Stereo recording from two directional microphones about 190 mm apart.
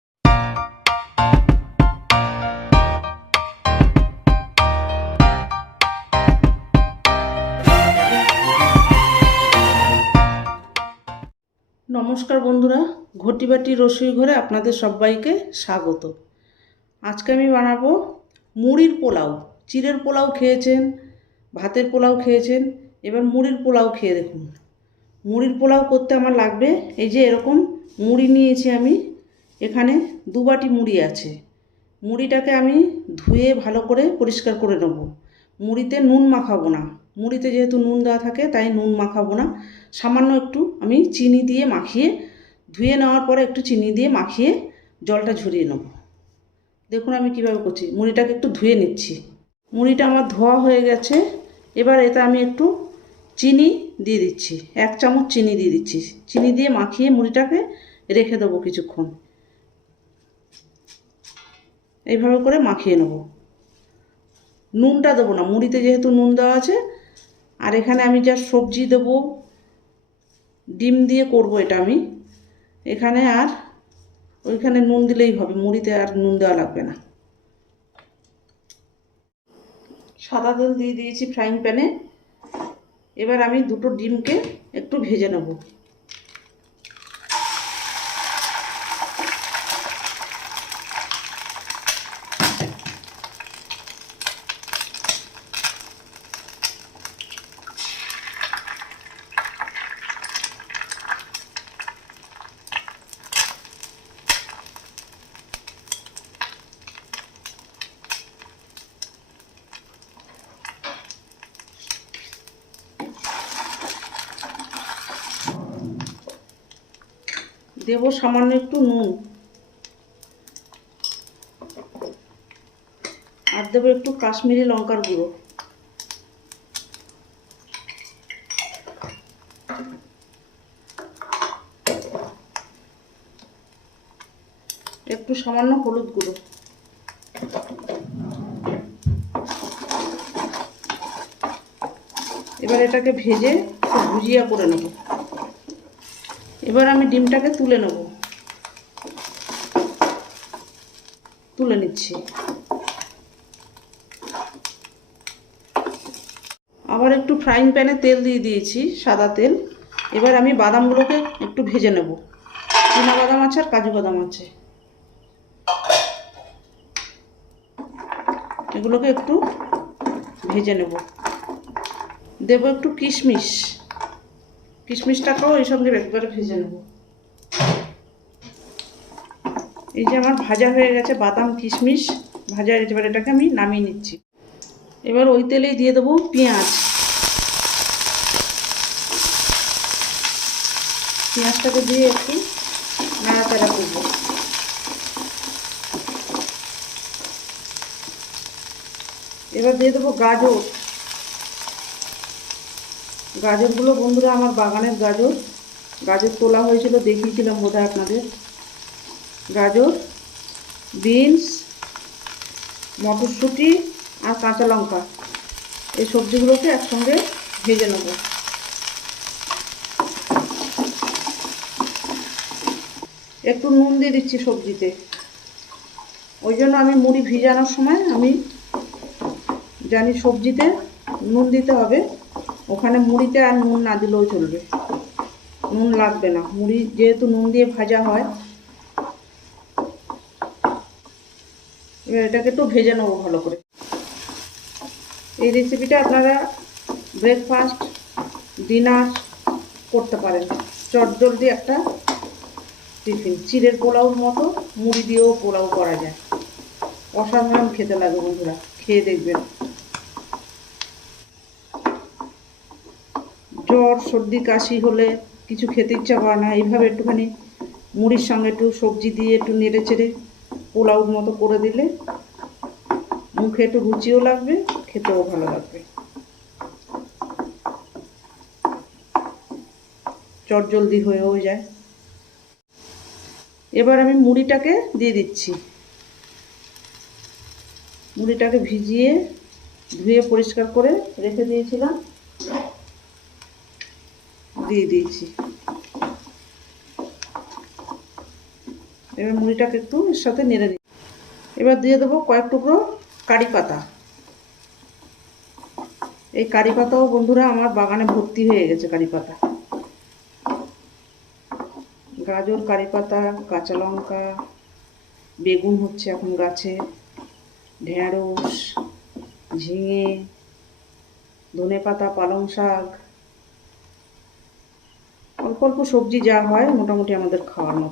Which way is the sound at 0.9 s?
Centre (ahead or behind).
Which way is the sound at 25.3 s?
50° left (ahead or behind).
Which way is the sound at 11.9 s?
50° left (ahead or behind).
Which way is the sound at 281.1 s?
50° left (ahead or behind).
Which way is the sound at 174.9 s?
55° left (ahead or behind).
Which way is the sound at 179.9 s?
55° left (ahead or behind).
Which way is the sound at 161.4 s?
55° left (ahead or behind).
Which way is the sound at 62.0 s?
50° left (ahead or behind).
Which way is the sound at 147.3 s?
60° left (ahead or behind).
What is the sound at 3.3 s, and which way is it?
Music, centre (ahead or behind).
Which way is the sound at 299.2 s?
50° left (ahead or behind).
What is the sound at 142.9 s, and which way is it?
Speech, 50° left (ahead or behind).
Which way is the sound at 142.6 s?
55° left (ahead or behind).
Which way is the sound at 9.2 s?
Centre (ahead or behind).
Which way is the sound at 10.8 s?
Centre (ahead or behind).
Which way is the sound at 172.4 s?
55° left (ahead or behind).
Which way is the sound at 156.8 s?
50° left (ahead or behind).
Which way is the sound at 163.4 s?
55° left (ahead or behind).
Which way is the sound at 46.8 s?
45° left (ahead or behind).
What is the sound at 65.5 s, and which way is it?
Speech, 55° left (ahead or behind).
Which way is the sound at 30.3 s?
55° left (ahead or behind).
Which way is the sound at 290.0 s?
55° left (ahead or behind).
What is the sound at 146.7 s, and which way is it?
Speech, 55° left (ahead or behind).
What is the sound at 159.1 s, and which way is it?
Dishes, 55° left (ahead or behind).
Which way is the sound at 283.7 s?
55° left (ahead or behind).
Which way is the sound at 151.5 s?
50° left (ahead or behind).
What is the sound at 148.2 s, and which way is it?
Crumpling, 10° right (ahead or behind).